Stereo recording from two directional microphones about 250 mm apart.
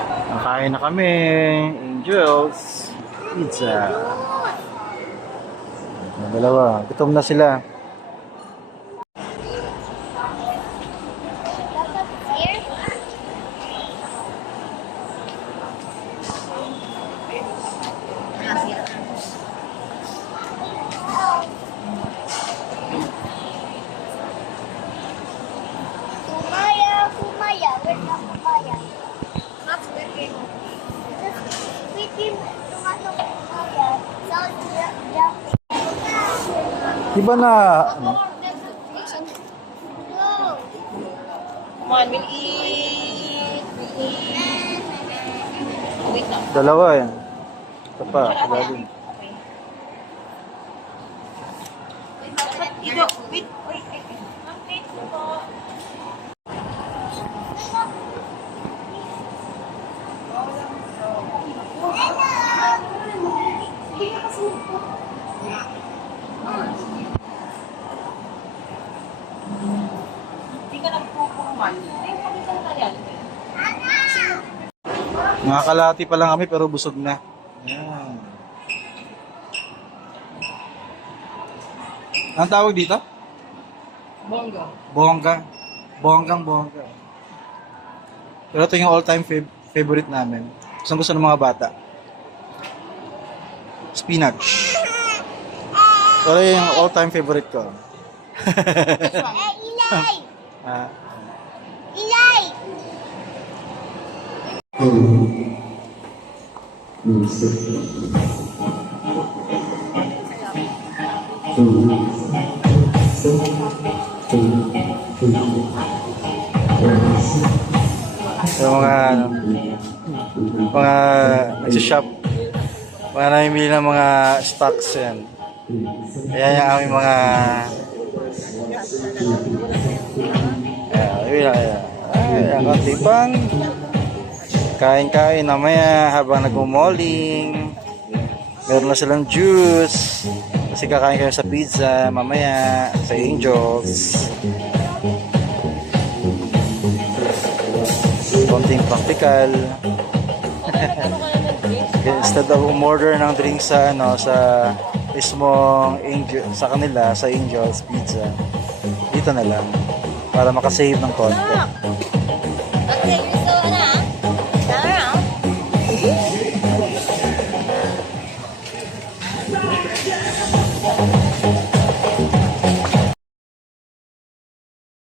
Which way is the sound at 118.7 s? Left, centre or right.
Centre.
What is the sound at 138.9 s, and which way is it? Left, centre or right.
A man's voice, centre.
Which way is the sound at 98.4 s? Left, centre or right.
Centre.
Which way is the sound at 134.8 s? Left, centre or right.
Centre.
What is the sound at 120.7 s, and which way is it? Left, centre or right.
Speech, centre.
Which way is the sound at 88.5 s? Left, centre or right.
Centre.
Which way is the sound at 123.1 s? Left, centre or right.
Centre.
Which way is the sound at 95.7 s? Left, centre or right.
Centre.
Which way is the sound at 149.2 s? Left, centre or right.
Centre.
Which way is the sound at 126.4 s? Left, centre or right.
Centre.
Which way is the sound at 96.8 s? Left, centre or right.
Centre.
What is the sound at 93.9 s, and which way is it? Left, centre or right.
Goat, centre.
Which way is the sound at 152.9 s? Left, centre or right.
Centre.